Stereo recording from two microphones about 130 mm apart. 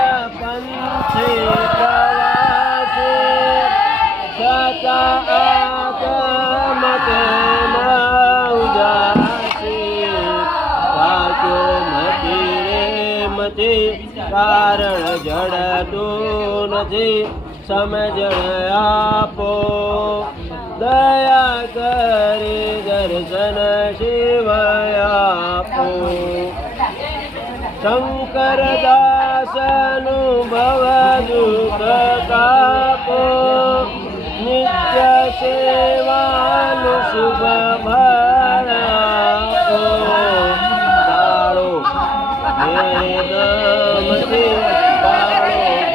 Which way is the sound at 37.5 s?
Centre (ahead or behind).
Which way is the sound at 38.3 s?
20° left (ahead or behind).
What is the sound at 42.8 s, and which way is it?
Music, 15° left (ahead or behind).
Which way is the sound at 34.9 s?
25° left (ahead or behind).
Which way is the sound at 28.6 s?
15° left (ahead or behind).